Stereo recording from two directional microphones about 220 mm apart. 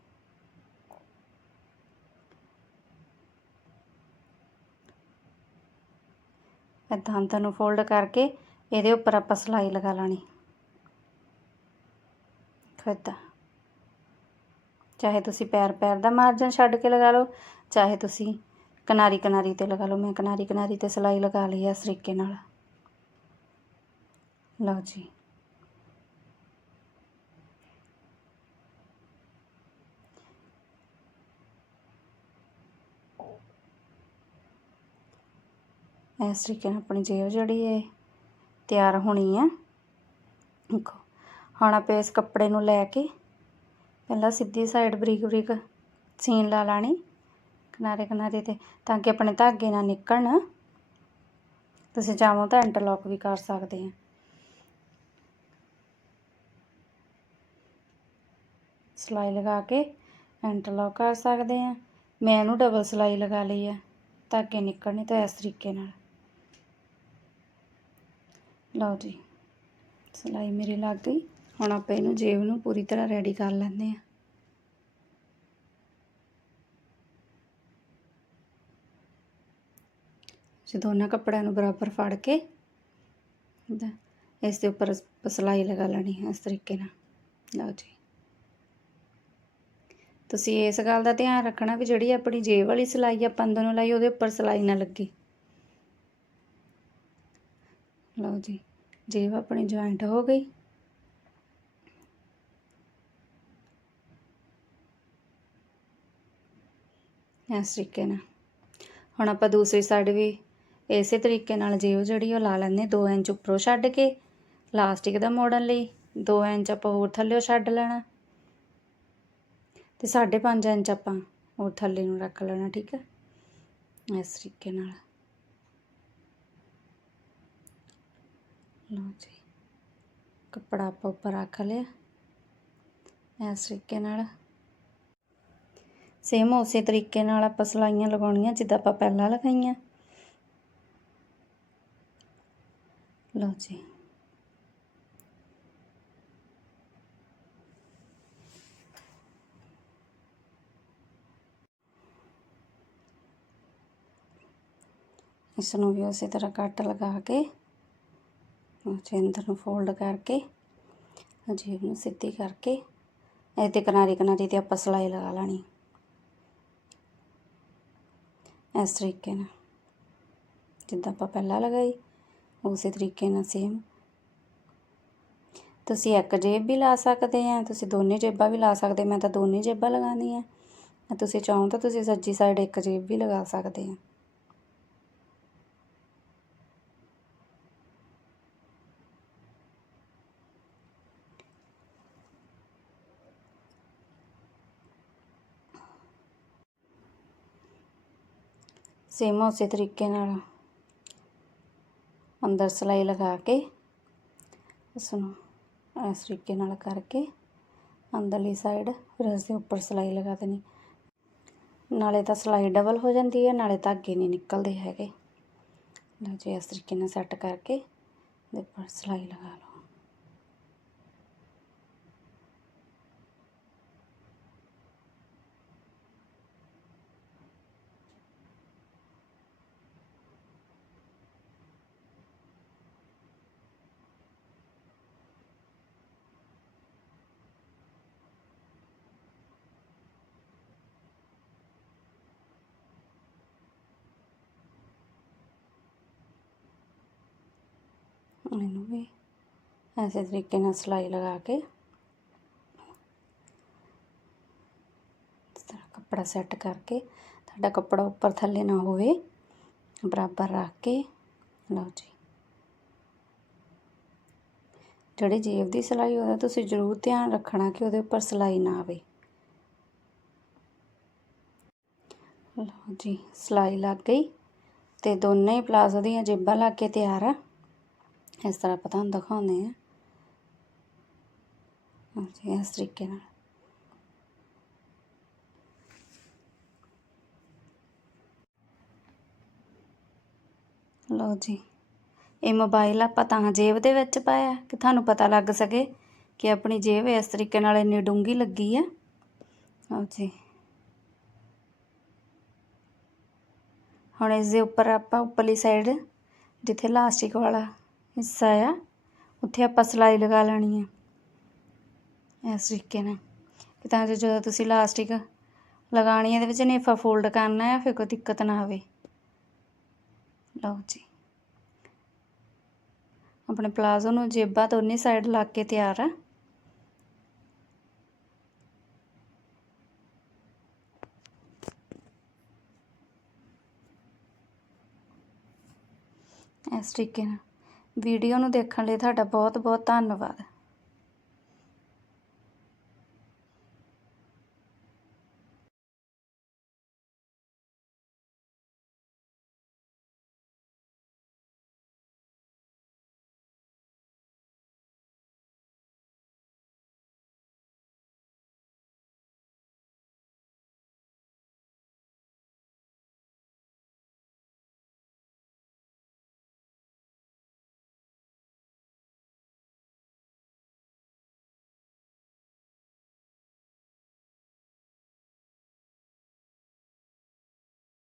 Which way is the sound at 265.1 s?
Centre (ahead or behind).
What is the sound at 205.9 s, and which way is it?
A woman's voice, 5° right (ahead or behind).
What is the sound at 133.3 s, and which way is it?
A woman's voice, centre (ahead or behind).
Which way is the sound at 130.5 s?
5° right (ahead or behind).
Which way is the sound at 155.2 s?
Centre (ahead or behind).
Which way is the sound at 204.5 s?
5° right (ahead or behind).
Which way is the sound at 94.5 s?
Centre (ahead or behind).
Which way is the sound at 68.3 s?
20° right (ahead or behind).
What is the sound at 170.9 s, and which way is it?
A woman's voice, 5° right (ahead or behind).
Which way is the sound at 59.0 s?
20° right (ahead or behind).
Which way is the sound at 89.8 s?
Centre (ahead or behind).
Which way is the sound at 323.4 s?
Centre (ahead or behind).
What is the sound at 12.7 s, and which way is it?
A woman's voice, 5° right (ahead or behind).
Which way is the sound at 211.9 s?
Centre (ahead or behind).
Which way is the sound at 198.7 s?
Centre (ahead or behind).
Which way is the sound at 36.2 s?
10° right (ahead or behind).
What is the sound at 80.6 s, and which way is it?
A woman's voice, centre (ahead or behind).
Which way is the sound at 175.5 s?
5° right (ahead or behind).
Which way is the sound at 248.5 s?
Centre (ahead or behind).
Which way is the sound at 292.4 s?
5° left (ahead or behind).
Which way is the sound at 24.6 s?
10° right (ahead or behind).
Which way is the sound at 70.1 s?
20° right (ahead or behind).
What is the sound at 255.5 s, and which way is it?
A woman's voice, centre (ahead or behind).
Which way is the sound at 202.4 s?
5° right (ahead or behind).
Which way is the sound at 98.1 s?
5° right (ahead or behind).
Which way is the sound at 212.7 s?
Centre (ahead or behind).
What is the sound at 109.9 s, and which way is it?
A woman's voice, centre (ahead or behind).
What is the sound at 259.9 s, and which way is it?
A woman's voice, centre (ahead or behind).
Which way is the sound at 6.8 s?
5° right (ahead or behind).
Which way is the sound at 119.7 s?
5° right (ahead or behind).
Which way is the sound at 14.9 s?
5° right (ahead or behind).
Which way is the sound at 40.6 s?
10° right (ahead or behind).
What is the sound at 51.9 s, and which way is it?
A woman's voice, 10° right (ahead or behind).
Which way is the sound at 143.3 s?
Centre (ahead or behind).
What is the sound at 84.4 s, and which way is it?
A woman's voice, centre (ahead or behind).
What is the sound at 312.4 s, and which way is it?
A woman's voice, centre (ahead or behind).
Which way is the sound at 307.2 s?
5° left (ahead or behind).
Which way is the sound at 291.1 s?
5° left (ahead or behind).